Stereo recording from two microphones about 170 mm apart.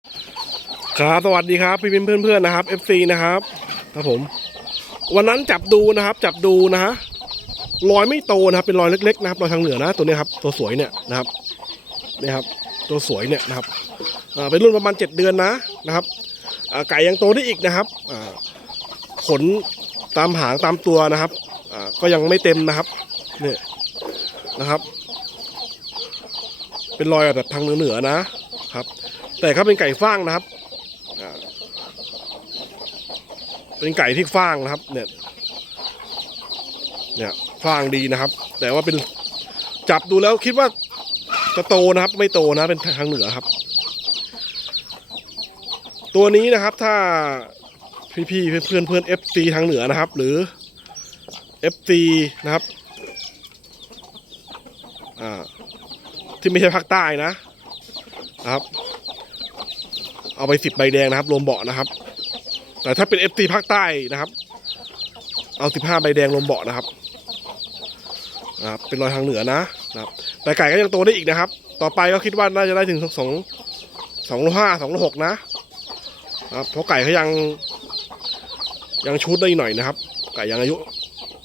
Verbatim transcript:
ครับสวัสดีครับพี่เพื่อนๆนะครับ เอฟ ซี นะครับครับผมวันนั้นจับดูนะครับจับดูนะฮะรอยไม่โตนะครับเป็นรอยเล็กๆนะครับรอยทางเหนือนะตัวนี้ครับตัวสวยเนี่ยนะครับนี่ครับตัวสวยเนี่ยนะครับเป็นรุ่นประมาณเจ็ดเดือนนะนะครับไก่ยังโตได้อีกนะครับขนตามหางตามตัวนะครับก็ยังไม่เต็มนะครับนี่นะครับเป็นรอยแบบทางเหนือๆนะครับแต่เขาเป็นไก่ฟางนะครับเป็นไก่ที่ฟางนะครับเนี่ยเนี่ยฟางดีนะครับแต่ว่าเป็นจับดูแล้วคิดว่าจะโตนะครับไม่โตนะเป็นทางเหนือครับตัวนี้นะครับถ้าพี่ๆเพื่อนเพื่อน เอฟ ซี ทางเหนือนะครับหรือ เอฟ ซี นะครับอ่าที่ไม่ใช่ภาคใต้นะนะครับเอาไปสิบใบแดงนะครับรวมเบาะนะครับแต่ถ้าเป็น เอฟ ซี ภาคใต้นะครับเอาสิบห้าใบแดงรวมเบาะนะครับนะครับเป็นรอยทางเหนือนะนะครับแต่ไก่ก็ยังโตได้อีกนะครับต่อไปก็คิดว่าน่าจะได้ถึงสองสองโลห้าสองโลหกนะครับเพราะไก่เขายังยังชุดได้หน่อยนะครับไก่ยังอายุ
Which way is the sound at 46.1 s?
5° right (ahead or behind).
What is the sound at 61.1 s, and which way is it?
Speech, 5° right (ahead or behind).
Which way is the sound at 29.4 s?
10° right (ahead or behind).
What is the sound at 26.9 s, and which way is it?
Speech, 5° right (ahead or behind).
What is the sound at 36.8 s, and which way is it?
Chicken, 5° right (ahead or behind).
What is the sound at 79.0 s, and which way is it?
Speech, 5° right (ahead or behind).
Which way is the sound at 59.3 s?
35° right (ahead or behind).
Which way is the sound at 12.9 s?
10° right (ahead or behind).